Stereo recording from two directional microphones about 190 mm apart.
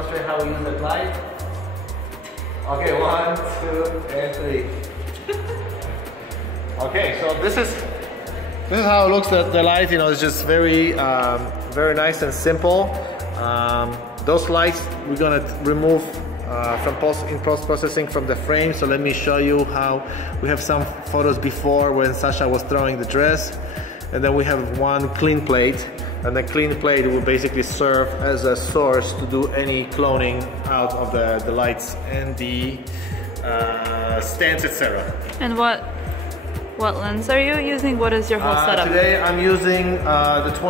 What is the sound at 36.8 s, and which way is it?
Speech, 5° right (ahead or behind).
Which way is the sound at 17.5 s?
25° left (ahead or behind).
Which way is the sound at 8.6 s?
25° left (ahead or behind).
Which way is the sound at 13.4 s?
30° left (ahead or behind).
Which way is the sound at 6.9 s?
15° right (ahead or behind).